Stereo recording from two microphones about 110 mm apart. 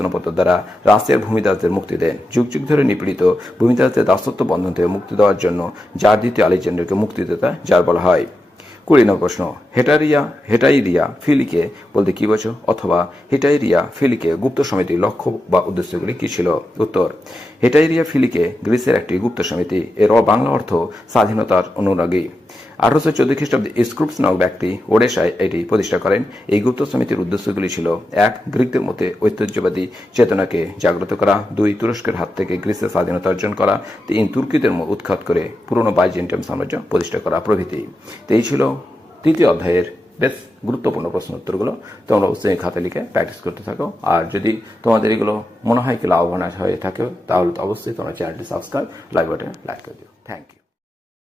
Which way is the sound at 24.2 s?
20° right (ahead or behind).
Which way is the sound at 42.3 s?
40° right (ahead or behind).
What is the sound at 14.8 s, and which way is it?
Speech, 20° right (ahead or behind).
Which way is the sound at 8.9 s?
15° right (ahead or behind).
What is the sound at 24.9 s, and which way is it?
Speech, 5° right (ahead or behind).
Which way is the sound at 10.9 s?
10° right (ahead or behind).